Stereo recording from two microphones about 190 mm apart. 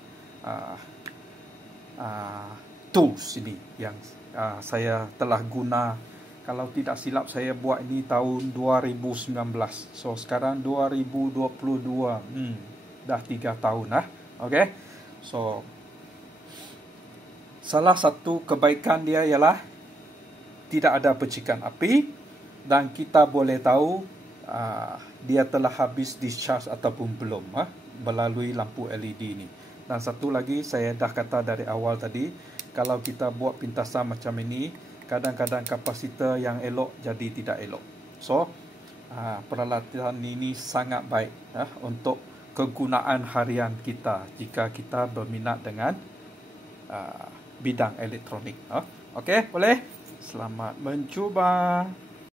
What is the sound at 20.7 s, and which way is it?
Speech, 15° right (ahead or behind).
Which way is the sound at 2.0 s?
15° right (ahead or behind).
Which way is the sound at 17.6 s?
25° right (ahead or behind).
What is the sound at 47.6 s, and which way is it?
A man's voice, 10° right (ahead or behind).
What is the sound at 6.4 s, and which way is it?
Speech, 5° right (ahead or behind).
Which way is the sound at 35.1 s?
10° right (ahead or behind).